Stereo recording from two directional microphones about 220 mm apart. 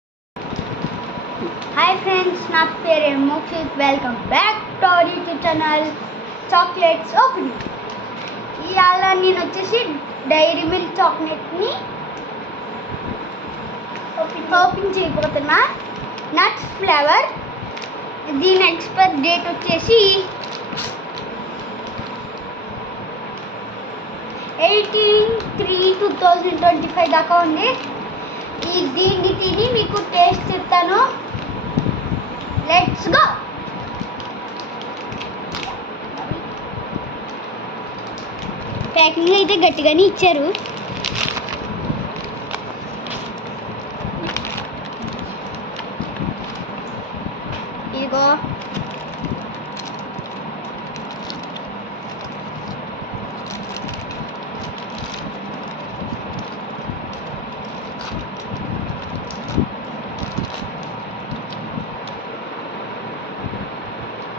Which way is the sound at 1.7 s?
10° left (ahead or behind).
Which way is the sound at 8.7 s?
10° left (ahead or behind).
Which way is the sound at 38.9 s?
25° left (ahead or behind).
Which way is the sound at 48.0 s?
50° left (ahead or behind).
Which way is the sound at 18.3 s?
10° left (ahead or behind).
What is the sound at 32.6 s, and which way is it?
A child's voice, 15° left (ahead or behind).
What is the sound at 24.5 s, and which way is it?
A child's voice, 15° left (ahead or behind).